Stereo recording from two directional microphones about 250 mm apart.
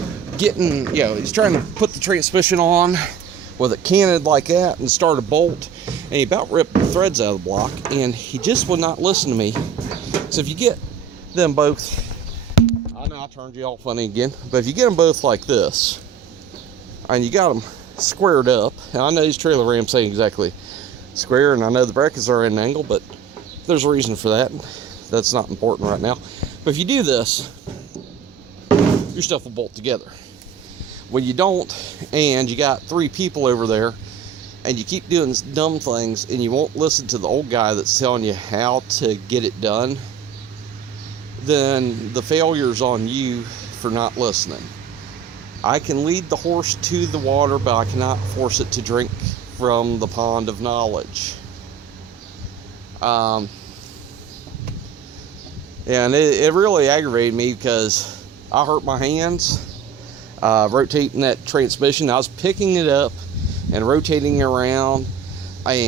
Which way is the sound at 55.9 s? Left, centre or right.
Centre.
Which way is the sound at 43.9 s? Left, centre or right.
Centre.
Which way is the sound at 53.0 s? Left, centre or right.
Right.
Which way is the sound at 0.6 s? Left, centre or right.
Centre.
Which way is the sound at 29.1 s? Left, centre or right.
Right.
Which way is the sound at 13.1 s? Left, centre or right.
Centre.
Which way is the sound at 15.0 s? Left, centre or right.
Right.